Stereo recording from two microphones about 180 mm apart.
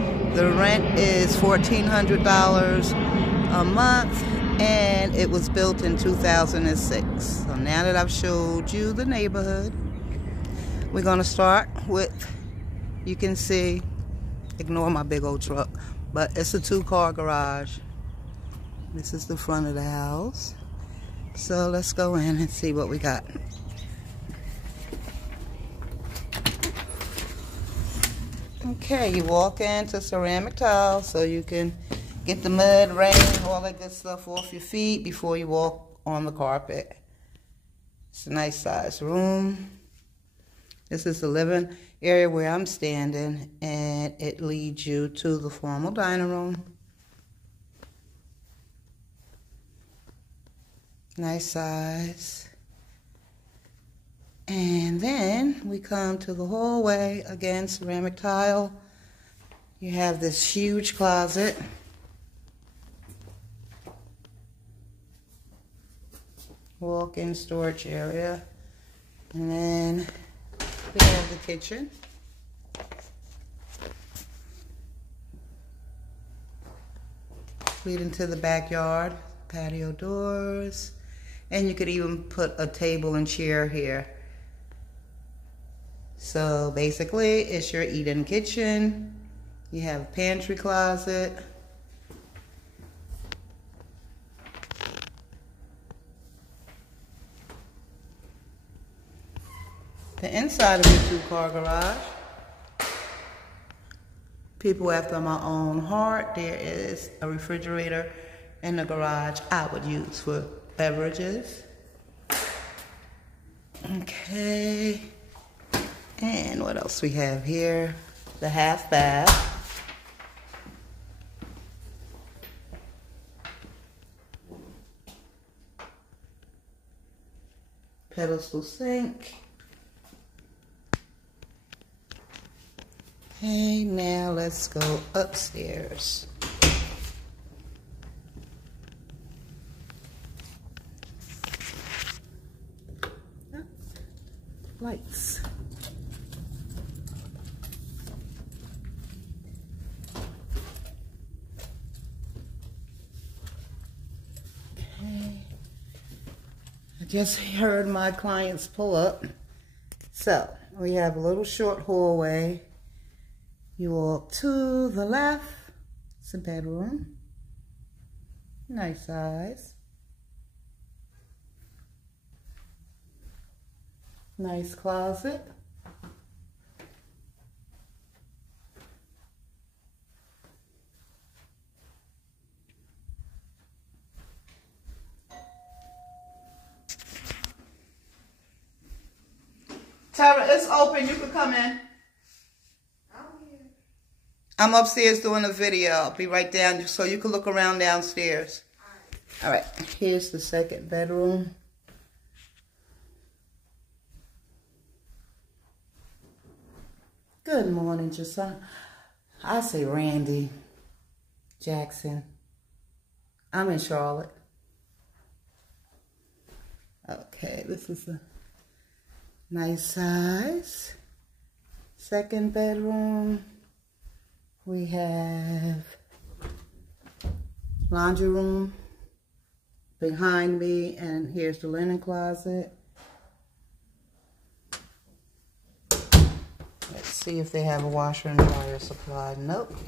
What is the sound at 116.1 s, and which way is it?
Speech, 10° left (ahead or behind).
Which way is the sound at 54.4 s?
5° right (ahead or behind).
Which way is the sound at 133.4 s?
35° right (ahead or behind).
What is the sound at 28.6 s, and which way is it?
Speech, 5° right (ahead or behind).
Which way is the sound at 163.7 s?
15° right (ahead or behind).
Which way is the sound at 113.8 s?
5° right (ahead or behind).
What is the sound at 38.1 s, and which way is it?
Speech, 10° right (ahead or behind).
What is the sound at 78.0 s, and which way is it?
Speech, centre (ahead or behind).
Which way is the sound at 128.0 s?
Centre (ahead or behind).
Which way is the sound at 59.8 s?
10° right (ahead or behind).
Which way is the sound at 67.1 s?
5° left (ahead or behind).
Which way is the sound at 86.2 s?
Centre (ahead or behind).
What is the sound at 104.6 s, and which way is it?
A man's voice, 10° right (ahead or behind).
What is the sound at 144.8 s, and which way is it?
Speech, 10° right (ahead or behind).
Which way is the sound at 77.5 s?
Centre (ahead or behind).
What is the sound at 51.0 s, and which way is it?
Speech, centre (ahead or behind).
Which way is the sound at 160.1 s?
15° right (ahead or behind).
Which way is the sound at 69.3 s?
10° right (ahead or behind).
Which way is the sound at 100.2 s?
5° right (ahead or behind).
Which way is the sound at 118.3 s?
10° right (ahead or behind).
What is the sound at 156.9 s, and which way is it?
Speech, 25° right (ahead or behind).